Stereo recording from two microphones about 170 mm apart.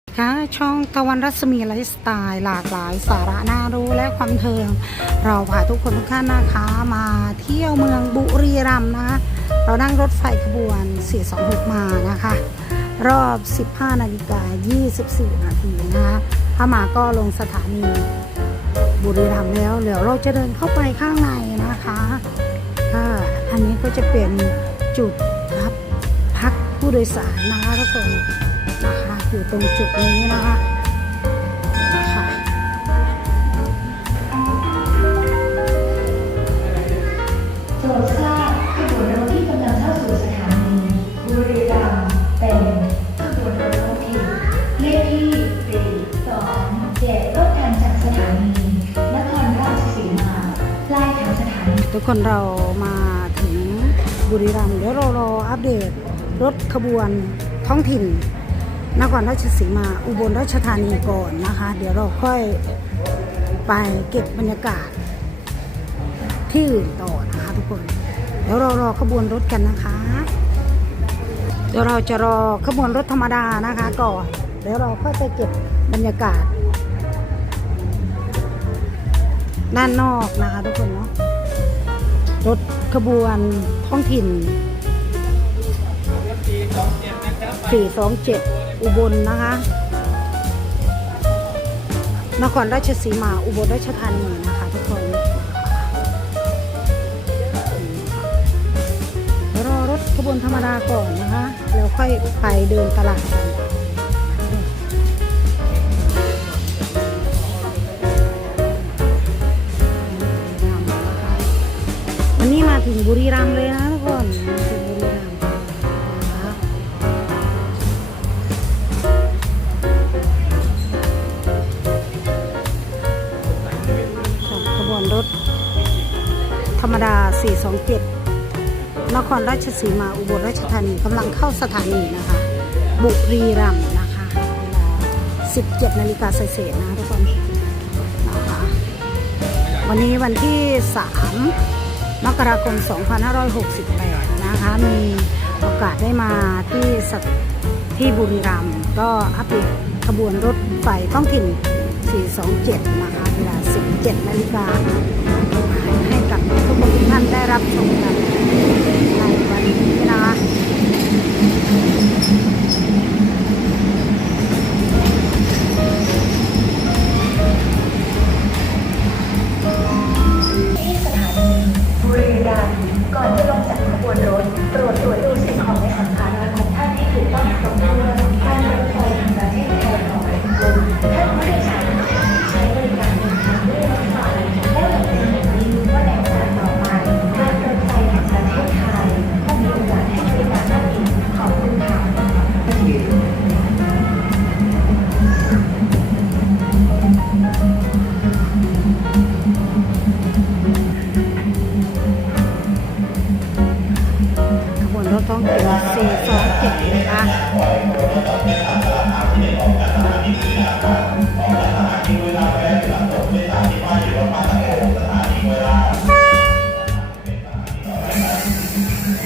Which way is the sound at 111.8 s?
Centre (ahead or behind).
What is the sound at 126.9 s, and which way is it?
Music, 5° left (ahead or behind).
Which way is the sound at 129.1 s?
Centre (ahead or behind).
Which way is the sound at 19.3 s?
5° left (ahead or behind).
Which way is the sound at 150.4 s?
Centre (ahead or behind).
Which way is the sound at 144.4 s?
Centre (ahead or behind).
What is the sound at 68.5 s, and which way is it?
Speech, centre (ahead or behind).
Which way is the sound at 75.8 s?
5° left (ahead or behind).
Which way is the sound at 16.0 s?
10° left (ahead or behind).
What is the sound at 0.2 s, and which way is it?
A woman's voice, 10° left (ahead or behind).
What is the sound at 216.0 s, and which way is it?
Music, centre (ahead or behind).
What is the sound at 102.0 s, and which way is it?
Speech, centre (ahead or behind).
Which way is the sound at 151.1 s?
15° left (ahead or behind).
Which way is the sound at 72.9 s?
15° left (ahead or behind).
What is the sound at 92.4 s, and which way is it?
Speech, centre (ahead or behind).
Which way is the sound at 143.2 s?
Centre (ahead or behind).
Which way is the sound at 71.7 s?
Centre (ahead or behind).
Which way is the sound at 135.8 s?
20° left (ahead or behind).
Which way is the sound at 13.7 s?
15° left (ahead or behind).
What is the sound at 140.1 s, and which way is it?
Speech, 10° left (ahead or behind).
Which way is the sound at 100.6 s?
Centre (ahead or behind).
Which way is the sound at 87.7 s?
10° left (ahead or behind).